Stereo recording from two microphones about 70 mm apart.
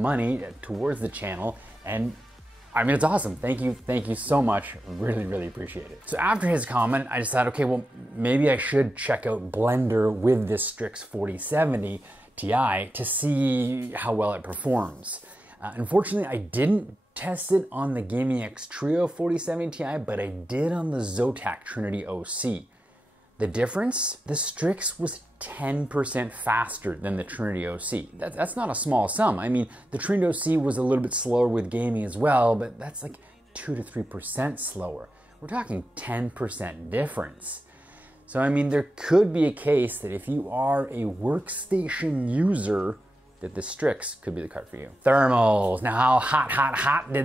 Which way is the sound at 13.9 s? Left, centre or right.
Right.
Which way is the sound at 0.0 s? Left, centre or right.
Right.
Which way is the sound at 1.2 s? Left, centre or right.
Right.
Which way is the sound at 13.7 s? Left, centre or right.
Right.